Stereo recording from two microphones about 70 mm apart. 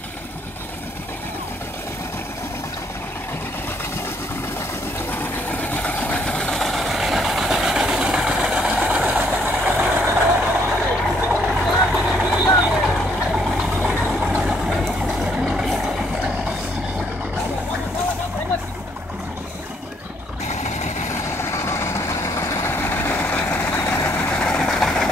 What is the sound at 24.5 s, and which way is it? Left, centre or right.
Vehicle, centre.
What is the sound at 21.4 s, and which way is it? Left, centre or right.
Vehicle, left.